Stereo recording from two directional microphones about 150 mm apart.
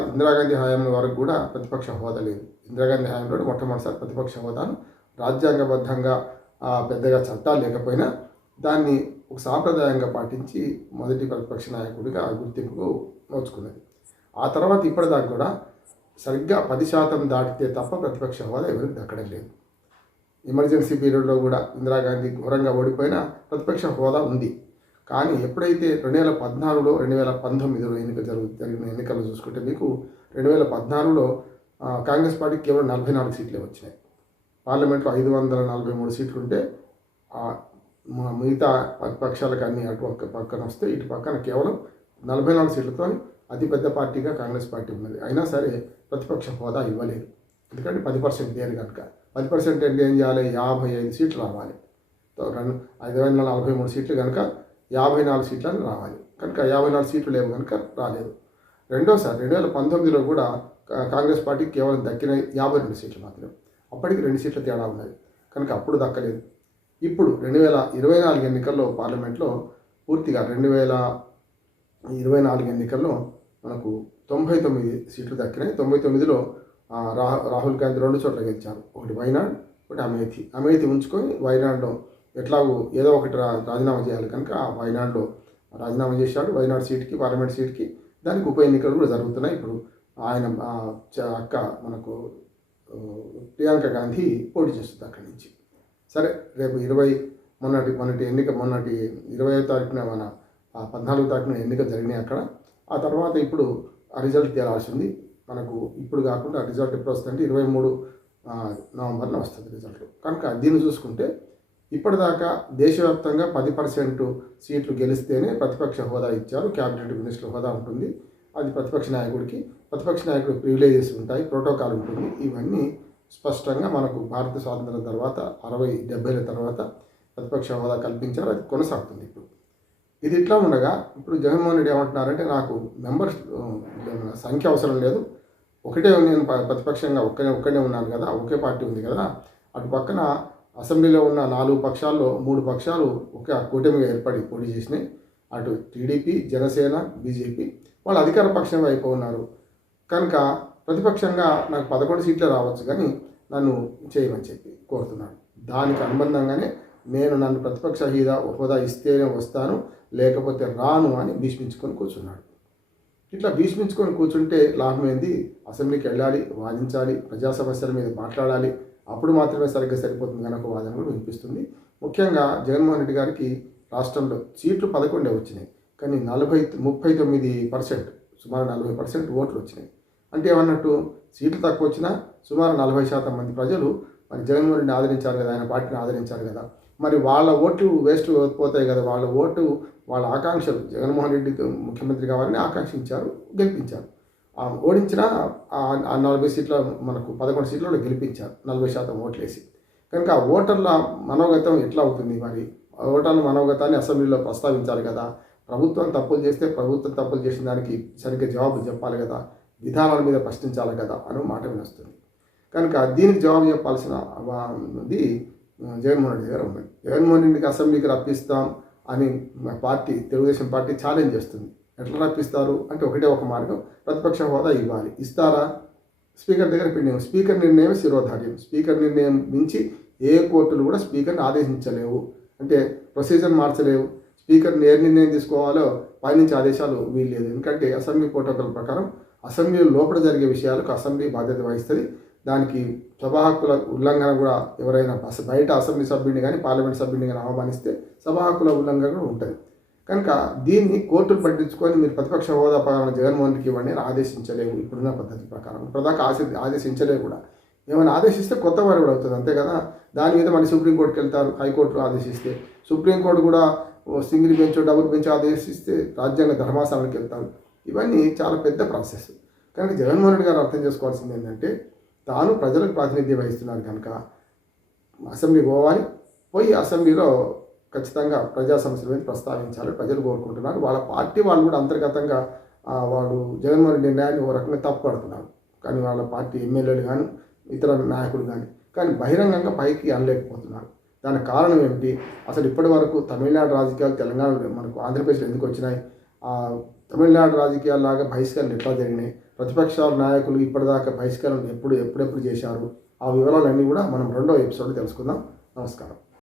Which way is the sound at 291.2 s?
15° left (ahead or behind).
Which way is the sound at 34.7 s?
10° left (ahead or behind).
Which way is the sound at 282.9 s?
15° left (ahead or behind).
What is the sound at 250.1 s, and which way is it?
Speech, 15° left (ahead or behind).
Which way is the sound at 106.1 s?
15° left (ahead or behind).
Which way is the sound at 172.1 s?
15° left (ahead or behind).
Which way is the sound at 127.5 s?
15° left (ahead or behind).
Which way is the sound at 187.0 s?
15° left (ahead or behind).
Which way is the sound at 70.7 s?
15° left (ahead or behind).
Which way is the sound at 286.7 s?
15° left (ahead or behind).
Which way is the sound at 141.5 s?
10° left (ahead or behind).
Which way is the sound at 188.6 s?
10° left (ahead or behind).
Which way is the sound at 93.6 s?
15° left (ahead or behind).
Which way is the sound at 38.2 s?
10° left (ahead or behind).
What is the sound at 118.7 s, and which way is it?
Speech, 10° left (ahead or behind).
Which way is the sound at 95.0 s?
15° left (ahead or behind).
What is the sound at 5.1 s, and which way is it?
A man's voice, 15° left (ahead or behind).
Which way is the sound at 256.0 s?
10° left (ahead or behind).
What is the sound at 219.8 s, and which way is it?
Speech, 15° left (ahead or behind).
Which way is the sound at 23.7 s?
10° left (ahead or behind).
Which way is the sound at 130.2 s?
15° left (ahead or behind).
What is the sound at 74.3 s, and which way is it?
Speech, 10° left (ahead or behind).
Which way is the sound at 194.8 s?
15° left (ahead or behind).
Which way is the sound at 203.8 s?
15° left (ahead or behind).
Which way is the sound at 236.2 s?
10° left (ahead or behind).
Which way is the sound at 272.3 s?
15° left (ahead or behind).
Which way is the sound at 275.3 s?
15° left (ahead or behind).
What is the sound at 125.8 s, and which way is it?
Speech, 10° left (ahead or behind).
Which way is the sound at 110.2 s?
15° left (ahead or behind).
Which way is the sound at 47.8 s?
10° left (ahead or behind).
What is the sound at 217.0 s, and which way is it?
Speech, 15° left (ahead or behind).